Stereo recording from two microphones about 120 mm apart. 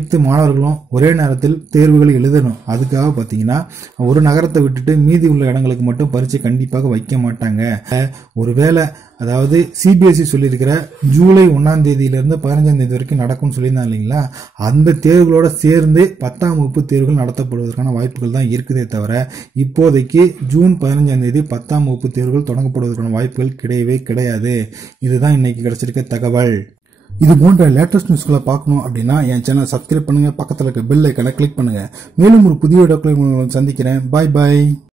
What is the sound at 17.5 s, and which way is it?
Speech, 25° right (ahead or behind).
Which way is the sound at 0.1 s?
25° right (ahead or behind).